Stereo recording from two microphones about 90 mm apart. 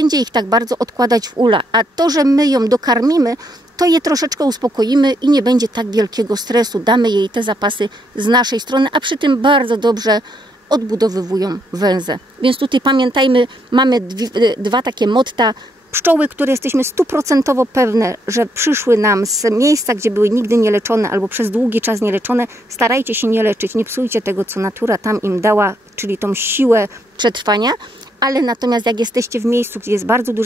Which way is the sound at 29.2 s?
30° right (ahead or behind).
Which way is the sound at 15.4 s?
50° right (ahead or behind).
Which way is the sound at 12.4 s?
75° right (ahead or behind).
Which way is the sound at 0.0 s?
50° right (ahead or behind).